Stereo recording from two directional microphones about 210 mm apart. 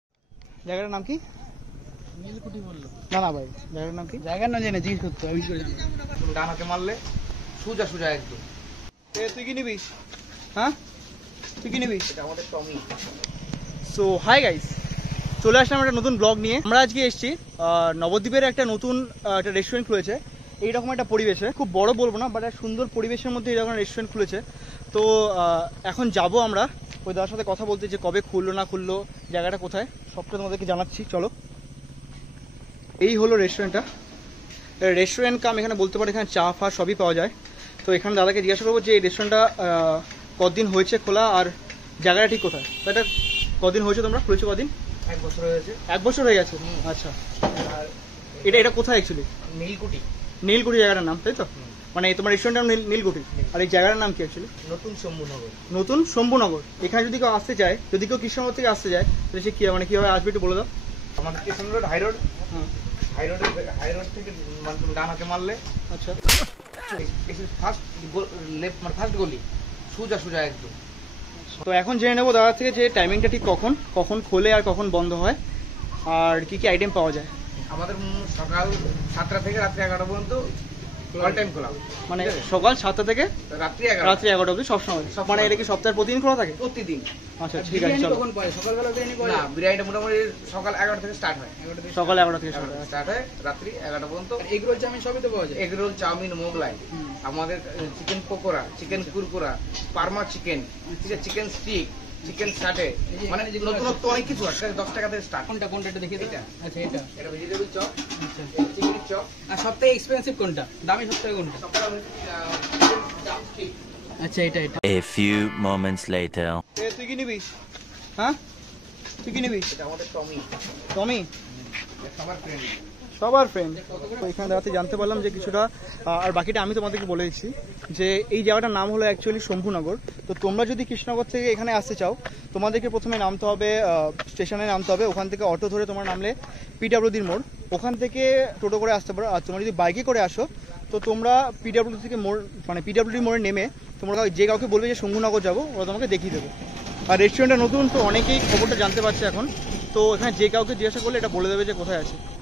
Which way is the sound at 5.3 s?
50° left (ahead or behind).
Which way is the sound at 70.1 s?
Centre (ahead or behind).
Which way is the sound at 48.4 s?
10° left (ahead or behind).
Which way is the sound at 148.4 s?
50° left (ahead or behind).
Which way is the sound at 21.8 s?
5° left (ahead or behind).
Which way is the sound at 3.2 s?
20° right (ahead or behind).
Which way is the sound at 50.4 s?
5° left (ahead or behind).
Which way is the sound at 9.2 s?
5° left (ahead or behind).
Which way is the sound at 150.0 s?
Centre (ahead or behind).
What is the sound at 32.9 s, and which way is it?
Speech, 5° left (ahead or behind).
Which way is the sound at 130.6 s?
5° left (ahead or behind).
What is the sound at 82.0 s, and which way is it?
Speech, centre (ahead or behind).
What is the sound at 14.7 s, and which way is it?
Vehicle, 45° left (ahead or behind).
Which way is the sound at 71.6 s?
5° left (ahead or behind).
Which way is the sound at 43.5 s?
5° left (ahead or behind).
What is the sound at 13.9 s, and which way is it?
Speech, centre (ahead or behind).